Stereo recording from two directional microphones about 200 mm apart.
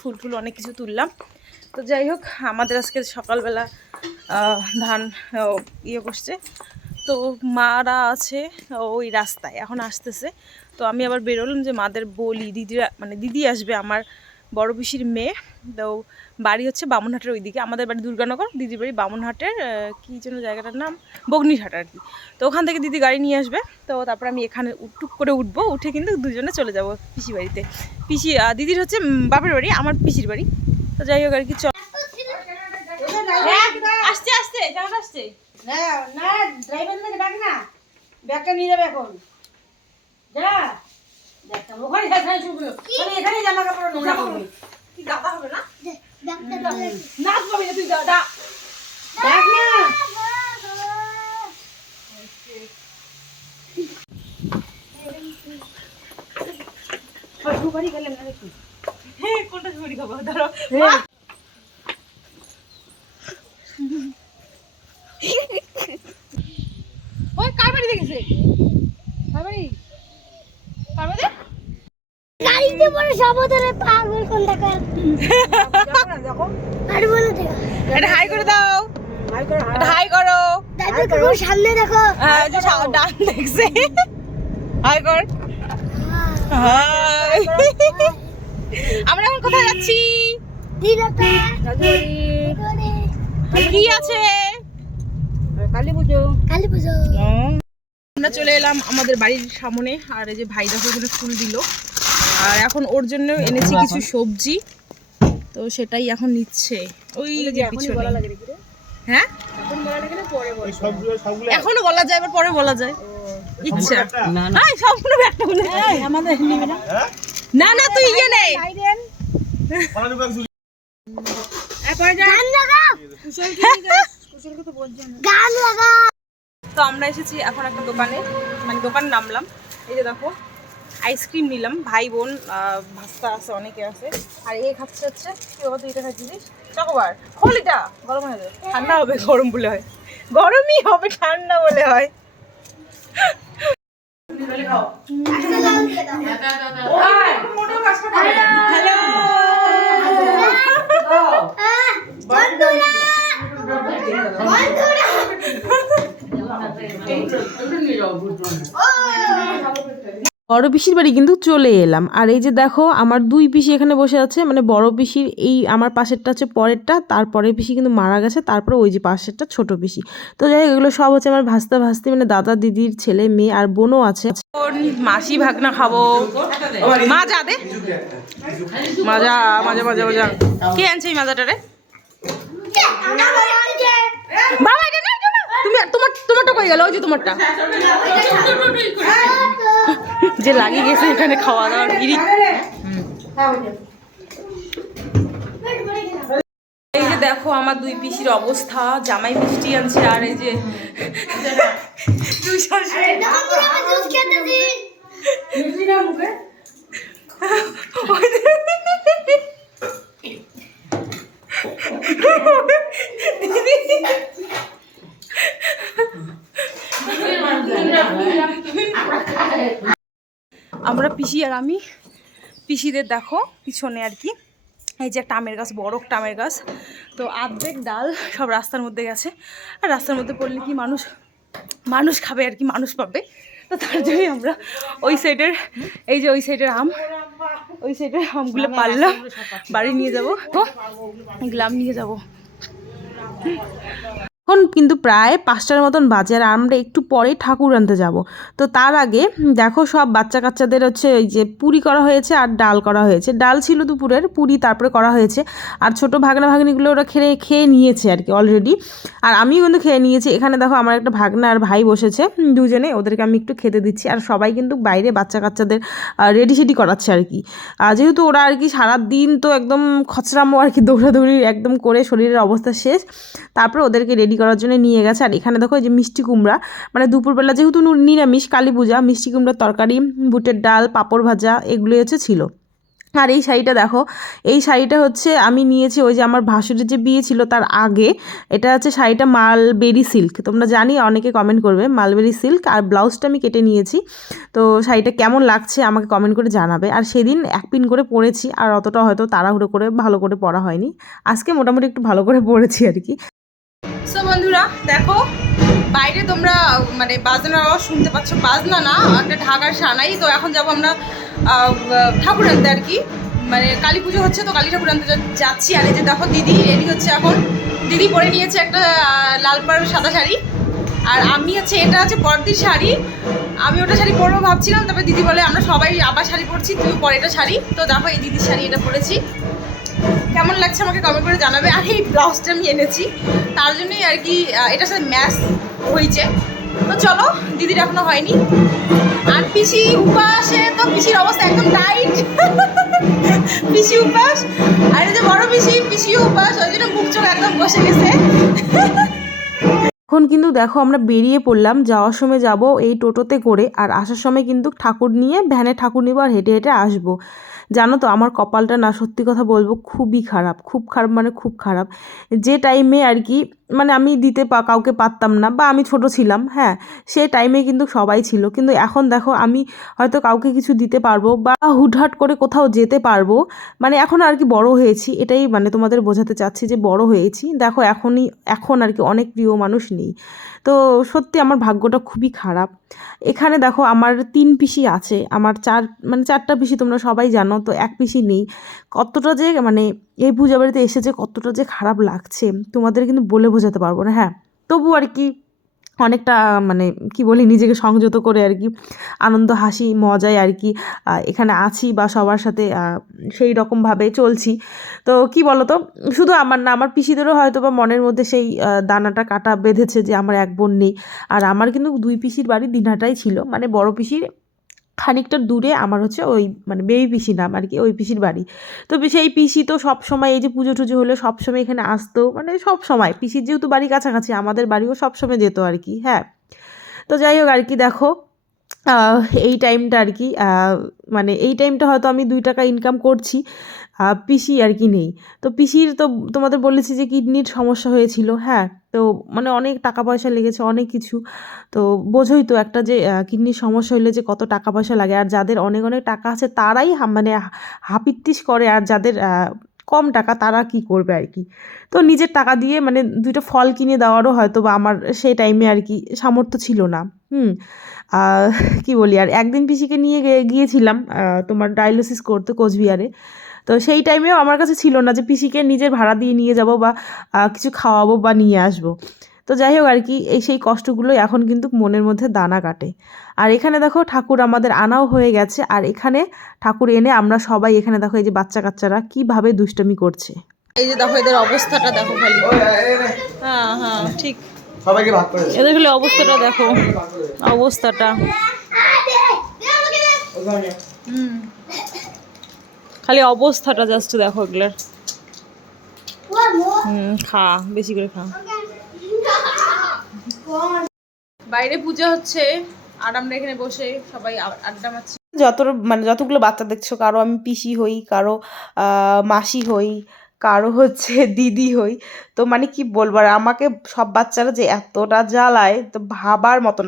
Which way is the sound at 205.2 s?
5° right (ahead or behind).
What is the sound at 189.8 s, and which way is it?
Speech, 20° left (ahead or behind).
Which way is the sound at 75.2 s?
5° right (ahead or behind).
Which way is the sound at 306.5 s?
Centre (ahead or behind).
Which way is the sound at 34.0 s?
Centre (ahead or behind).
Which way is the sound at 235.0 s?
5° right (ahead or behind).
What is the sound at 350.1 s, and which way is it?
Speech, 15° left (ahead or behind).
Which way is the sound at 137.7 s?
10° right (ahead or behind).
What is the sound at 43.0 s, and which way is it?
Speech, 5° right (ahead or behind).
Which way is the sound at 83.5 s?
5° right (ahead or behind).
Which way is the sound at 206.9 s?
5° right (ahead or behind).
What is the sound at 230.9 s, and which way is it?
A woman's voice, 10° right (ahead or behind).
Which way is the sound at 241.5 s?
10° right (ahead or behind).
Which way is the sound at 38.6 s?
25° left (ahead or behind).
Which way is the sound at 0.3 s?
Centre (ahead or behind).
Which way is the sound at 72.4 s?
5° left (ahead or behind).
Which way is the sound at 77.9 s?
Centre (ahead or behind).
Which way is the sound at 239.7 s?
10° left (ahead or behind).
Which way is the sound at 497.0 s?
45° right (ahead or behind).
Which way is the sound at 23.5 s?
5° left (ahead or behind).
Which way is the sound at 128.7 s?
Centre (ahead or behind).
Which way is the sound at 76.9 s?
15° left (ahead or behind).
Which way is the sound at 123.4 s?
10° right (ahead or behind).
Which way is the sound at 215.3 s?
10° right (ahead or behind).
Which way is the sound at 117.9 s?
Centre (ahead or behind).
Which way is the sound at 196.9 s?
5° right (ahead or behind).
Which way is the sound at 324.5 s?
5° right (ahead or behind).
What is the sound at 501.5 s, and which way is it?
A woman's voice, centre (ahead or behind).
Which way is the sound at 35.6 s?
25° left (ahead or behind).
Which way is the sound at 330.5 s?
5° right (ahead or behind).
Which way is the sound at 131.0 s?
5° right (ahead or behind).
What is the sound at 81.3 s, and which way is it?
Speech, 15° left (ahead or behind).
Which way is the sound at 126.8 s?
5° right (ahead or behind).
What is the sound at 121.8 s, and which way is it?
Dog, 55° right (ahead or behind).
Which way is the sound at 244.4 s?
20° left (ahead or behind).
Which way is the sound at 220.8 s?
5° right (ahead or behind).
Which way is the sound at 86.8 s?
Centre (ahead or behind).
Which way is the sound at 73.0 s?
5° left (ahead or behind).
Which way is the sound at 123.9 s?
15° right (ahead or behind).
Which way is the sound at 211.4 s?
5° right (ahead or behind).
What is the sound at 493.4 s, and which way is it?
Speech, 30° right (ahead or behind).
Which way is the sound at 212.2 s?
5° right (ahead or behind).